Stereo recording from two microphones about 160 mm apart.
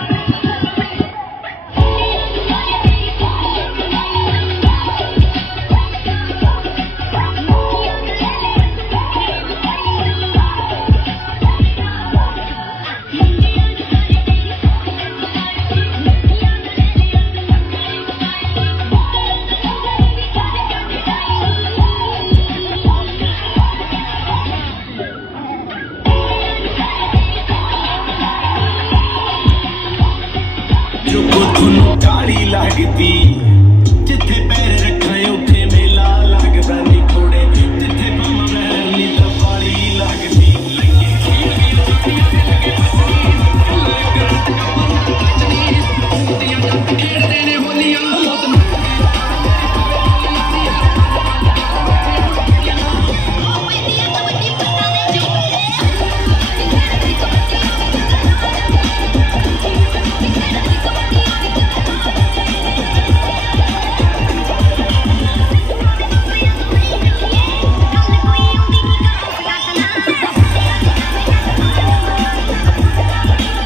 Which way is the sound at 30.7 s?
10° left (ahead or behind).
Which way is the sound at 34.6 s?
15° left (ahead or behind).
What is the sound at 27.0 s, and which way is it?
Music, 10° left (ahead or behind).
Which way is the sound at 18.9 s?
10° left (ahead or behind).